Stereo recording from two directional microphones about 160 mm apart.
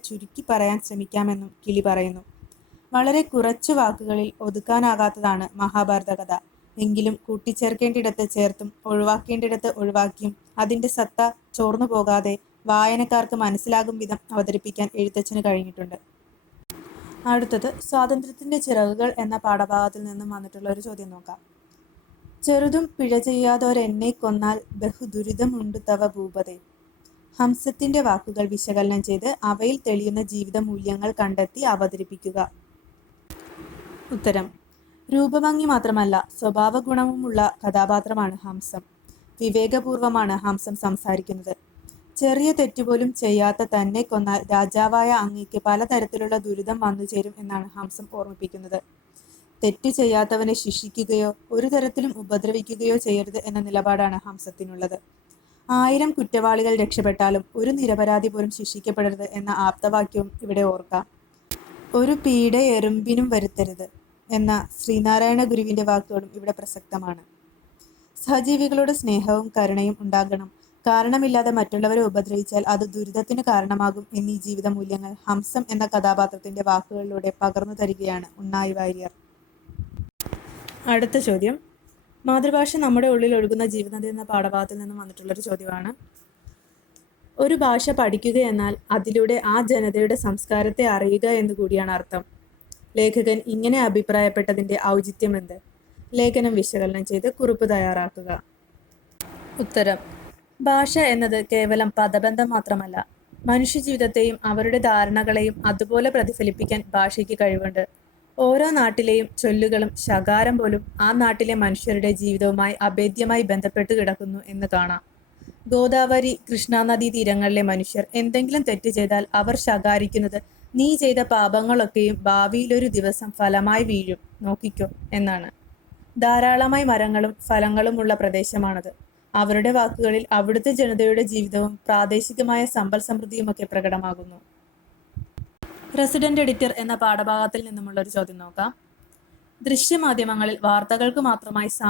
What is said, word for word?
ചുരുക്കി പറയാൻ ശ്രമിക്കാമെന്നും കിളി പറയുന്നു. വളരെ കുറച്ചു വാക്കുകളിൽ ഒതുക്കാനാകാത്തതാണ് മഹാഭാരത കഥ. എങ്കിലും കൂട്ടിച്ചേർക്കേണ്ടിടത്ത് ചേർത്തും ഒഴിവാക്കേണ്ടിടത്ത് ഒഴിവാക്കിയും അതിൻ്റെ സത്ത ചോർന്നു പോകാതെ വായനക്കാർക്ക് മനസ്സിലാകും വിധം അവതരിപ്പിക്കാൻ എഴുത്തച്ഛന് കഴിഞ്ഞിട്ടുണ്ട്. അടുത്തത് സ്വാതന്ത്ര്യത്തിൻ്റെ ചിറകുകൾ എന്ന പാഠഭാഗത്തിൽ നിന്നും വന്നിട്ടുള്ള ഒരു ചോദ്യം നോക്കാം. ചെറുതും പിഴ ചെയ്യാതോരെന്നെ കൊന്നാൽ ബഹുദുരിതമുണ്ട് തവ ഭൂപതേ. ഹംസത്തിന്റെ വാക്കുകൾ വിശകലനം ചെയ്ത് അവയിൽ തെളിയുന്ന ജീവിത മൂല്യങ്ങൾ കണ്ടെത്തി അവതരിപ്പിക്കുക. ഉത്തരം: രൂപഭംഗി മാത്രമല്ല സ്വഭാവ ഗുണവുമുള്ള കഥാപാത്രമാണ് ഹംസം. വിവേകപൂർവമാണ് ഹംസം സംസാരിക്കുന്നത്. ചെറിയ തെറ്റുപോലും ചെയ്യാത്ത തന്നെ കൊന്നാൽ രാജാവായ അങ്ങയ്ക്ക് പലതരത്തിലുള്ള ദുരിതം വന്നു ചേരും എന്നാണ് ഹംസം ഓർമ്മിപ്പിക്കുന്നത്. തെറ്റു ചെയ്യാത്തവനെ ശിക്ഷിക്കുകയോ ഒരു തരത്തിലും ഉപദ്രവിക്കുകയോ ചെയ്യരുത് എന്ന നിലപാടാണ് ഹംസത്തിനുള്ളത്. ആയിരം കുറ്റവാളികൾ രക്ഷപ്പെട്ടാലും ഒരു നിരപരാധി പോലും ശിക്ഷിക്കപ്പെടരുത് എന്ന ആപ്തവാക്യവും ഇവിടെ ഓർക്കാം. ഒരു പീഡ എറുമ്പിനും വരുത്തരുത് എന്ന ശ്രീനാരായണ ഗുരുവിന്റെ വാക്കുകളും ഇവിടെ പ്രസക്തമാണ്. സഹജീവികളോട് സ്നേഹവും കരുണയും ഉണ്ടാകണം. കാരണമില്ലാതെ മറ്റുള്ളവരെ ഉപദ്രവിച്ചാൽ അത് ദുരിതത്തിന് കാരണമാകും എന്നീ ജീവിത മൂല്യങ്ങൾ ഹംസം എന്ന കഥാപാത്രത്തിന്റെ വാക്കുകളിലൂടെ പകർന്നു തരികയാണ് ഉണ്ണായി വാര്യർ. അടുത്ത ചോദ്യം മാതൃഭാഷ നമ്മുടെ ഉള്ളിൽ ഒഴുകുന്ന ജീവനദി എന്ന പാഠഭാഗത്തിൽ നിന്നും വന്നിട്ടുള്ളൊരു ചോദ്യമാണ്. ഒരു ഭാഷ പഠിക്കുക എന്നാൽ അതിലൂടെ ആ ജനതയുടെ സംസ്കാരത്തെ അറിയുക എന്ന് കൂടിയാണ് അർത്ഥം. ലേഖകൻ ഇങ്ങനെ അഭിപ്രായപ്പെട്ടതിൻ്റെ ഔചിത്യം എന്ത്? ലേഖനം വിശകലനം ചെയ്ത് കുറിപ്പ് തയ്യാറാക്കുക. ഉത്തരം: ഭാഷ എന്നത് കേവലം പദബന്ധം മാത്രമല്ല. മനുഷ്യജീവിതത്തെയും അവരുടെ ധാരണകളെയും അതുപോലെ പ്രതിഫലിപ്പിക്കാൻ ഭാഷയ്ക്ക് കഴിവുണ്ട്. ഓരോ നാട്ടിലെയും ചൊല്ലുകളും ശകാരം പോലും ആ നാട്ടിലെ മനുഷ്യരുടെ ജീവിതവുമായി അഭേദ്യമായി ബന്ധപ്പെട്ട് കിടക്കുന്നു എന്ന് കാണാം. ഗോദാവരി, കൃഷ്ണാനദീ തീരങ്ങളിലെ മനുഷ്യർ എന്തെങ്കിലും തെറ്റ് ചെയ്താൽ അവർ ശകാരിക്കുന്നത് നീ ചെയ്ത പാപങ്ങളൊക്കെയും ഭാവിയിലൊരു ദിവസം ഫലമായി വീഴും, നോക്കിക്കോ എന്നാണ്. ധാരാളമായി മരങ്ങളും ഫലങ്ങളുമുള്ള പ്രദേശമാണത്. അവരുടെ വാക്കുകളിൽ അവിടുത്തെ ജനതയുടെ ജീവിതവും പ്രാദേശികമായ സമ്പൽ സമൃദ്ധിയുമൊക്കെ പ്രകടമാകുന്നു. റെസിഡന്റ് എഡിറ്റർ എന്ന പാഠഭാഗത്തിൽ നിന്നുമുള്ള ഒരു ചോദ്യം നോക്കാം. ദൃശ്യമാധ്യമങ്ങളിൽ വാർത്തകൾക്ക് മാത്രമായി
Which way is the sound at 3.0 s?
35° left (ahead or behind).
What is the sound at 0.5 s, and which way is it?
A woman's voice, 35° left (ahead or behind).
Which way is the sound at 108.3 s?
40° left (ahead or behind).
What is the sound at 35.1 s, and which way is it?
A woman's voice, 30° left (ahead or behind).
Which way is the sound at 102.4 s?
40° left (ahead or behind).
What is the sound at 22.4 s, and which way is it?
A woman's voice, 30° left (ahead or behind).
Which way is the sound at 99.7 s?
75° left (ahead or behind).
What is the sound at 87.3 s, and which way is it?
Speech, 30° left (ahead or behind).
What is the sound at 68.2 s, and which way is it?
Speech, 35° left (ahead or behind).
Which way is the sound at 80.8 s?
50° left (ahead or behind).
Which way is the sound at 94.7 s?
30° left (ahead or behind).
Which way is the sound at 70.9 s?
35° left (ahead or behind).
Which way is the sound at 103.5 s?
40° left (ahead or behind).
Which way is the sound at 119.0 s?
55° left (ahead or behind).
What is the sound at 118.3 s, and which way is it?
A woman's voice, 45° left (ahead or behind).